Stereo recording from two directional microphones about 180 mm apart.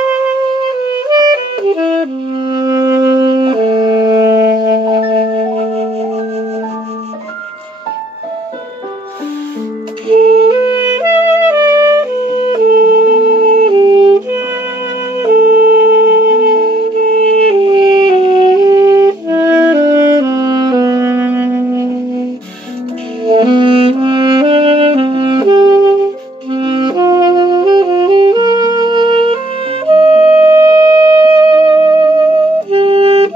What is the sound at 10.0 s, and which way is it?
Flute, 30° right (ahead or behind).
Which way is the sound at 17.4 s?
30° right (ahead or behind).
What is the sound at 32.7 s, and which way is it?
Clarinet, 30° right (ahead or behind).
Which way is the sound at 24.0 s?
25° right (ahead or behind).